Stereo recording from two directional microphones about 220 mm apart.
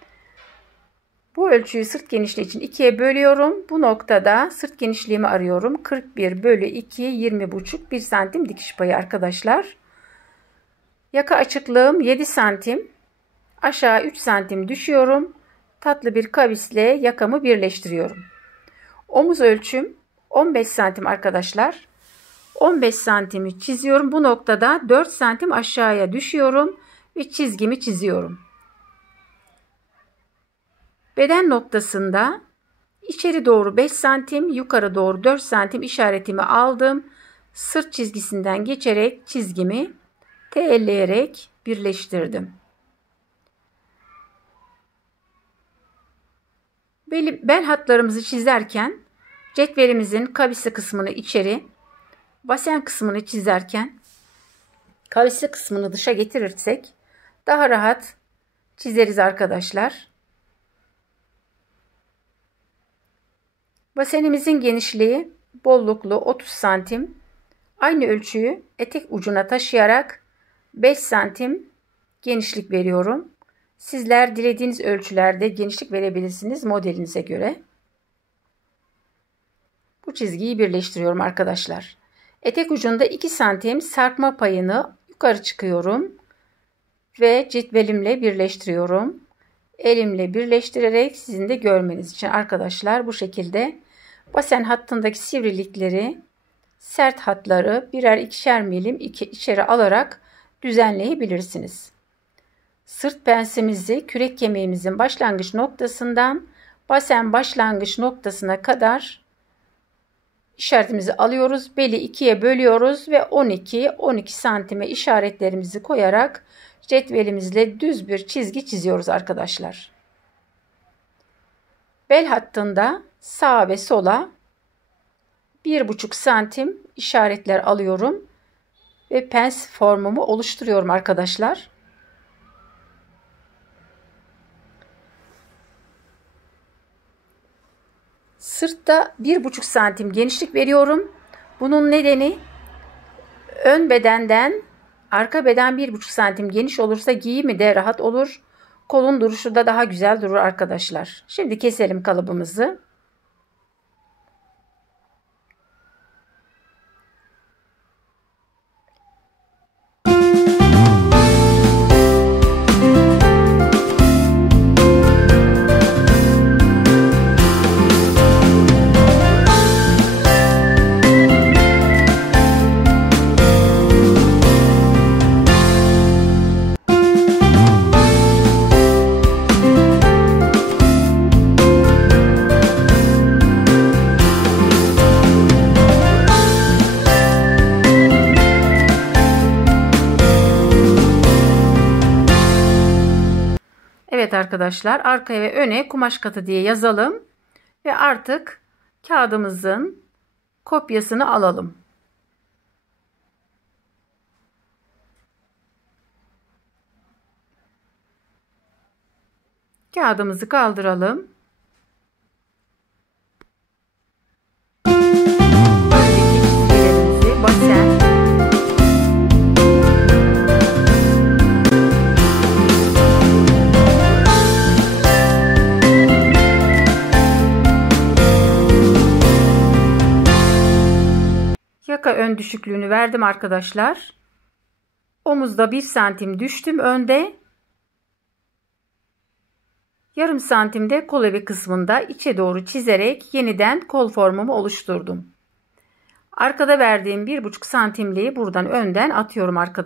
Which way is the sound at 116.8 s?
35° right (ahead or behind).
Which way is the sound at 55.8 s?
10° left (ahead or behind).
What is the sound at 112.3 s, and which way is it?
Speech, centre (ahead or behind).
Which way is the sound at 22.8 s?
5° left (ahead or behind).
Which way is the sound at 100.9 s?
35° right (ahead or behind).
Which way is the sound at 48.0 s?
5° right (ahead or behind).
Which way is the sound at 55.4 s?
10° right (ahead or behind).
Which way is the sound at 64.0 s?
5° right (ahead or behind).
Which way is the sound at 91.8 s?
35° right (ahead or behind).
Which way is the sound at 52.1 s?
5° right (ahead or behind).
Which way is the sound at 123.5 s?
35° right (ahead or behind).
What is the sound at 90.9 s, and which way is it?
Speech, centre (ahead or behind).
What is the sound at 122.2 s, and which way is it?
A woman's voice, centre (ahead or behind).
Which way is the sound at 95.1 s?
35° right (ahead or behind).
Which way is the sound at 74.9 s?
10° left (ahead or behind).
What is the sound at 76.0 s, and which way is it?
Speech, 35° right (ahead or behind).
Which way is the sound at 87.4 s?
Centre (ahead or behind).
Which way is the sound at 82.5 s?
Centre (ahead or behind).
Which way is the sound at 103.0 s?
35° right (ahead or behind).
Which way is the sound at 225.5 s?
Centre (ahead or behind).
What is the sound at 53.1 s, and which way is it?
A woman's voice, 5° right (ahead or behind).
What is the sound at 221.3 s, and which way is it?
Music, centre (ahead or behind).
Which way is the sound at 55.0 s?
10° right (ahead or behind).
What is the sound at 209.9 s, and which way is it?
A woman's voice, 5° right (ahead or behind).